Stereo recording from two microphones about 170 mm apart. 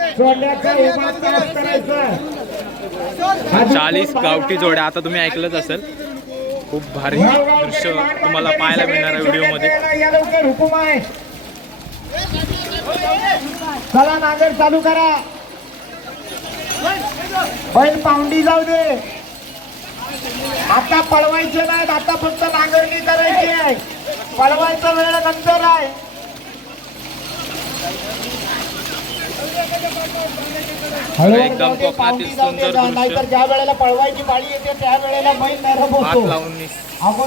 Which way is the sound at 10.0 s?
55° left (ahead or behind).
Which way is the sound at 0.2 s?
70° left (ahead or behind).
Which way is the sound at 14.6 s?
50° right (ahead or behind).